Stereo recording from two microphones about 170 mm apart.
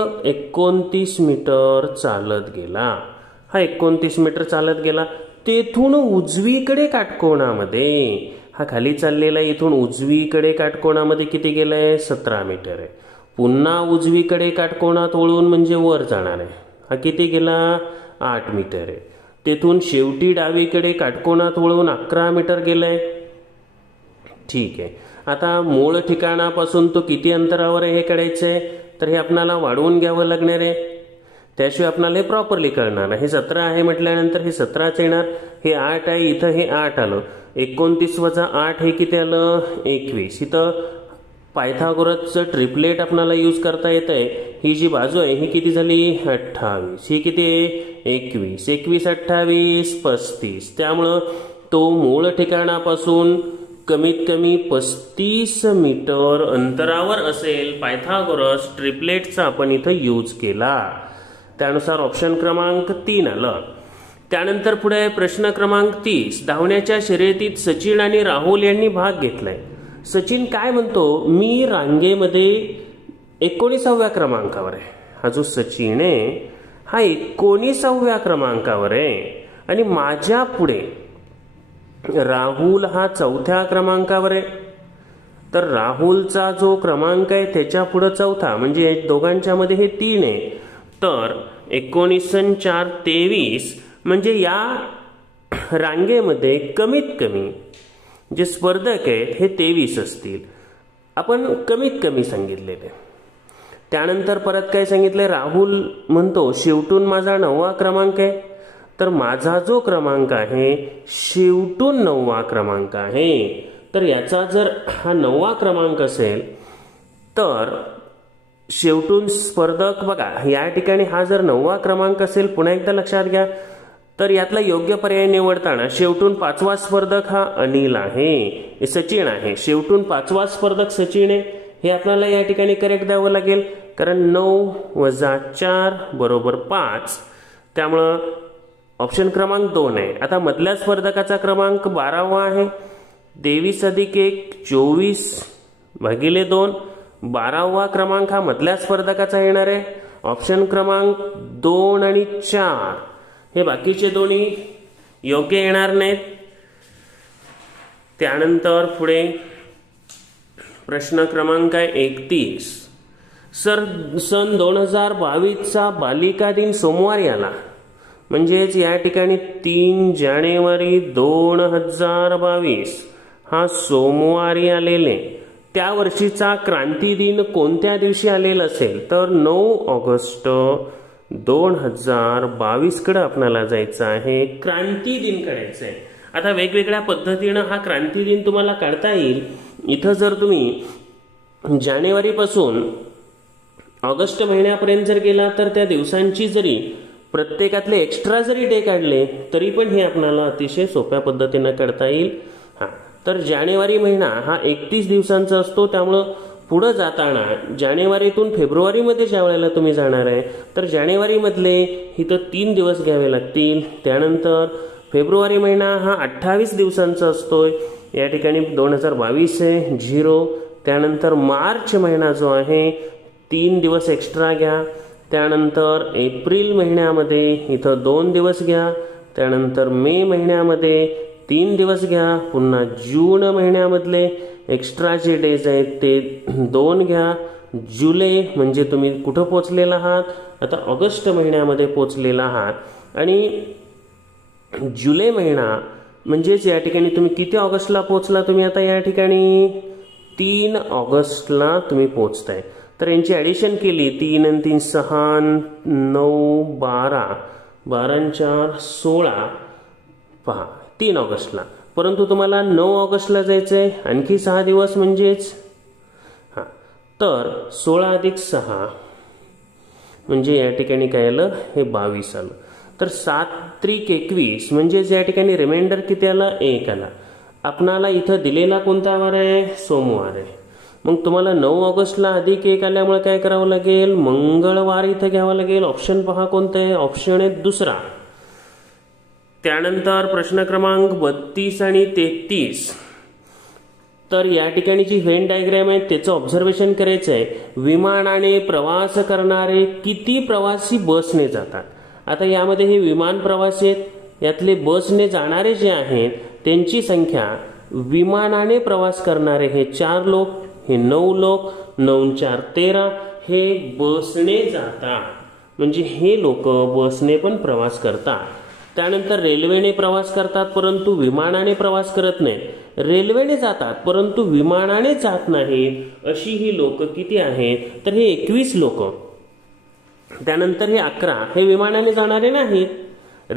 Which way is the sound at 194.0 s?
20° right (ahead or behind).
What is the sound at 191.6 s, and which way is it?
A man's voice, 25° right (ahead or behind).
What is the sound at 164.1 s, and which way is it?
A man's voice, 30° right (ahead or behind).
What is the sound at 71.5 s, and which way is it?
A man's voice, 25° right (ahead or behind).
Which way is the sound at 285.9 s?
30° right (ahead or behind).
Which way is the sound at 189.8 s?
25° right (ahead or behind).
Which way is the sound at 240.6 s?
40° right (ahead or behind).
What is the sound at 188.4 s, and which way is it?
Speech, 45° right (ahead or behind).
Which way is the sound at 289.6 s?
10° left (ahead or behind).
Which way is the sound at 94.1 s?
15° right (ahead or behind).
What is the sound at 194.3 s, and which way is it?
Speech, 40° right (ahead or behind).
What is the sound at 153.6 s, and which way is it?
A man's voice, 25° right (ahead or behind).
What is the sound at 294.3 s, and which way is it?
Speech, 30° right (ahead or behind).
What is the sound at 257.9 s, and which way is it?
Speech, 30° right (ahead or behind).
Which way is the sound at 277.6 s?
25° right (ahead or behind).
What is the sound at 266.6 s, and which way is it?
Speech, 20° right (ahead or behind).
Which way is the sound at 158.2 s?
10° right (ahead or behind).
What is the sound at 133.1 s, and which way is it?
A man's voice, 20° right (ahead or behind).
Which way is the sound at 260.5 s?
25° right (ahead or behind).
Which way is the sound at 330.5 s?
20° right (ahead or behind).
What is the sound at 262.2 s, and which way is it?
Speech, 20° right (ahead or behind).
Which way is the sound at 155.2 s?
5° right (ahead or behind).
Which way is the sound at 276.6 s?
35° right (ahead or behind).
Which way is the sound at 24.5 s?
20° right (ahead or behind).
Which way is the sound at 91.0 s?
5° right (ahead or behind).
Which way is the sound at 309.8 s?
25° right (ahead or behind).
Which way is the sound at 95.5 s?
10° right (ahead or behind).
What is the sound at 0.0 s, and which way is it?
A man's voice, 25° right (ahead or behind).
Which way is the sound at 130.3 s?
35° right (ahead or behind).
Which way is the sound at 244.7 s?
25° right (ahead or behind).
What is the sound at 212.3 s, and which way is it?
A man's voice, 35° right (ahead or behind).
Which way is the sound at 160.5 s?
20° left (ahead or behind).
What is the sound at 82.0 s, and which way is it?
Speech, 20° right (ahead or behind).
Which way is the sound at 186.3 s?
Centre (ahead or behind).